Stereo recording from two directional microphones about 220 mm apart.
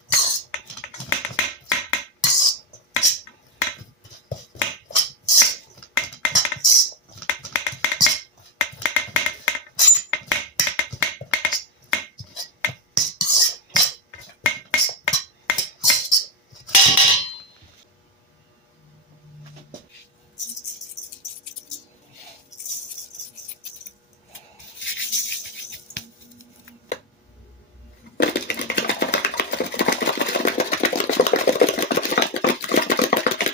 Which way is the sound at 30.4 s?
30° left (ahead or behind).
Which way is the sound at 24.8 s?
55° left (ahead or behind).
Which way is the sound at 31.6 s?
40° left (ahead or behind).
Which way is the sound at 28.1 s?
50° left (ahead or behind).